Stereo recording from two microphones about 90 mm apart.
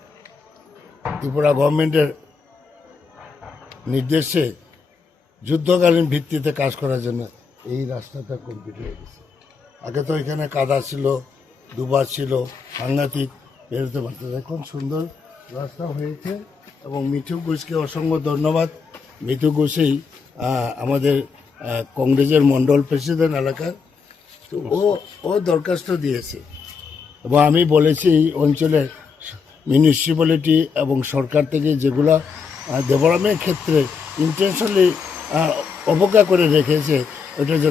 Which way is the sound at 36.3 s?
10° right (ahead or behind).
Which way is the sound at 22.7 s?
Centre (ahead or behind).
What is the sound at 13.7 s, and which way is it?
A man's voice, 15° right (ahead or behind).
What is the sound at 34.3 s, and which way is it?
Speech, 20° right (ahead or behind).